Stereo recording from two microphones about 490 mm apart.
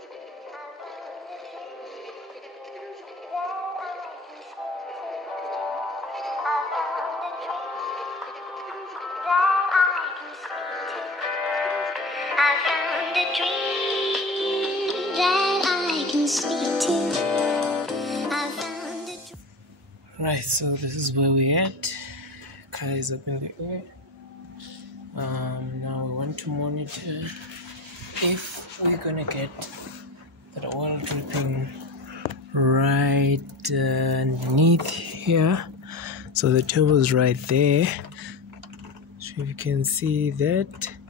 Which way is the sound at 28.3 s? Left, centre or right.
Right.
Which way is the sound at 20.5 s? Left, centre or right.
Right.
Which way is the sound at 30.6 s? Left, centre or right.
Right.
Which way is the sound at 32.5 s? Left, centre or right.
Right.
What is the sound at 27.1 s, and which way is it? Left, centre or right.
Speech, right.